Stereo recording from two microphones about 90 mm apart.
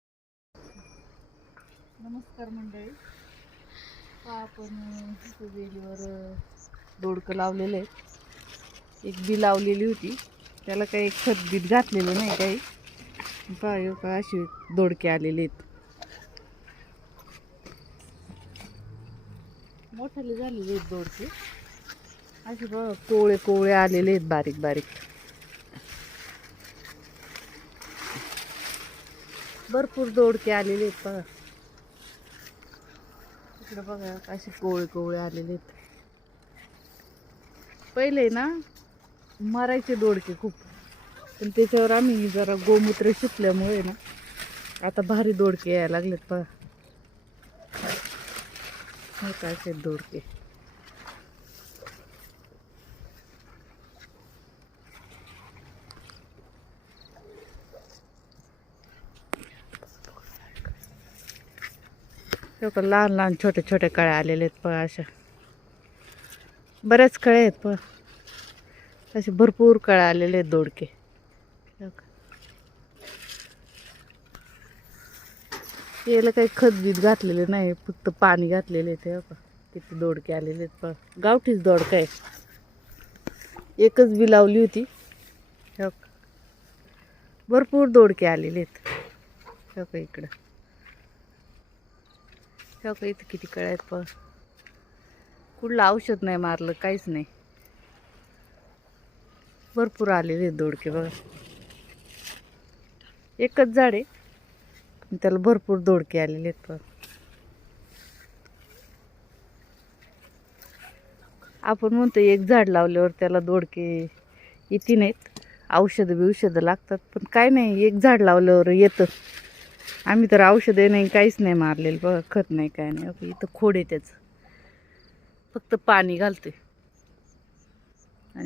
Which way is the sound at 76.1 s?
55° right (ahead or behind).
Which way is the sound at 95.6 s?
25° left (ahead or behind).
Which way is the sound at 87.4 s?
25° right (ahead or behind).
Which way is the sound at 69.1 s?
20° left (ahead or behind).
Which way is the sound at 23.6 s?
10° left (ahead or behind).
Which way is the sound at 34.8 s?
25° left (ahead or behind).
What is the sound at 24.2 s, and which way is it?
Speech, 5° right (ahead or behind).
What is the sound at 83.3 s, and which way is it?
Speech, 45° right (ahead or behind).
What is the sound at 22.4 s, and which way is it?
Speech, 50° right (ahead or behind).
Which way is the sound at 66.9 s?
5° left (ahead or behind).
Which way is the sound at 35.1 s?
45° left (ahead or behind).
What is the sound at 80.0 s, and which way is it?
Speech, 45° right (ahead or behind).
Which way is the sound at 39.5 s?
10° right (ahead or behind).